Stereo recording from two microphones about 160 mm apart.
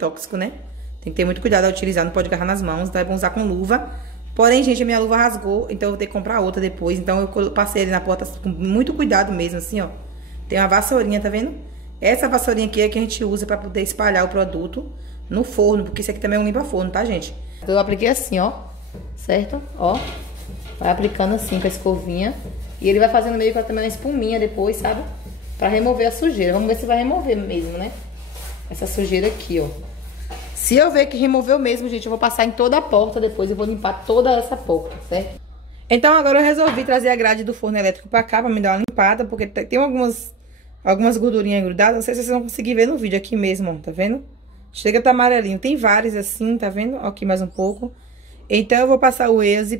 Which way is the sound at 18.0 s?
55° left (ahead or behind).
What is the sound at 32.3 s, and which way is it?
A woman's voice, 60° left (ahead or behind).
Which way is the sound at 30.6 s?
90° left.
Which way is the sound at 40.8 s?
55° right (ahead or behind).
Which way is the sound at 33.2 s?
35° left (ahead or behind).